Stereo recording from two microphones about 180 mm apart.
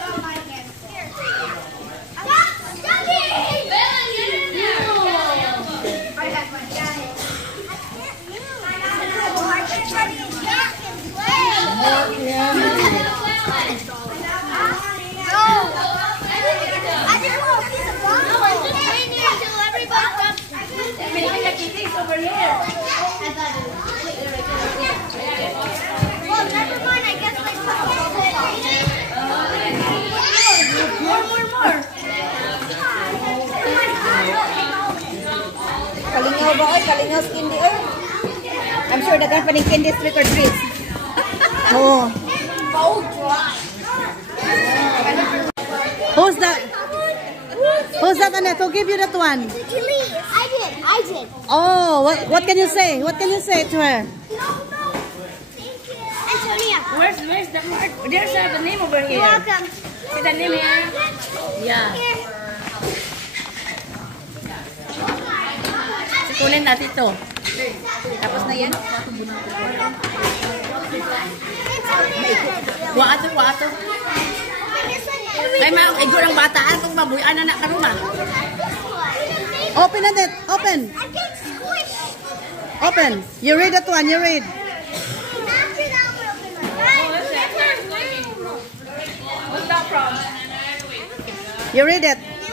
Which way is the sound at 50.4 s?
25° left (ahead or behind).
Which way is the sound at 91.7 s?
15° right (ahead or behind).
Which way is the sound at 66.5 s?
75° right (ahead or behind).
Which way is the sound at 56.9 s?
70° right (ahead or behind).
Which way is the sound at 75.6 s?
90° right.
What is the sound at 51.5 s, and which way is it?
A woman's voice, 5° left (ahead or behind).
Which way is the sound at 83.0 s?
20° right (ahead or behind).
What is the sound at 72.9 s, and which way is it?
A woman's voice, 90° right.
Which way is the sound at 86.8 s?
60° right (ahead or behind).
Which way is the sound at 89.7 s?
60° right (ahead or behind).